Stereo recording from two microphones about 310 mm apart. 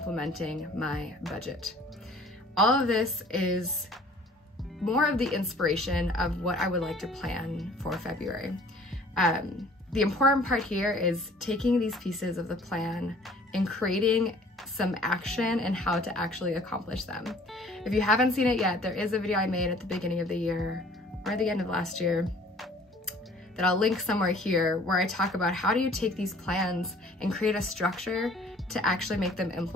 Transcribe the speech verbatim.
implementing my budget. All of this is more of the inspiration of what I would like to plan for February. Um, the important part here is taking these pieces of the plan and creating some action and how to actually accomplish them. If you haven't seen it yet, there is a video I made at the beginning of the year or the end of last year that I'll link somewhere here, where I talk about how do you take these plans and create a structure to actually make them implement.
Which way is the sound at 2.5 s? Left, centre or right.
Centre.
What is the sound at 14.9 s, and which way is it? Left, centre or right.
A woman's voice, centre.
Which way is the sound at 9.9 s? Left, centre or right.
Centre.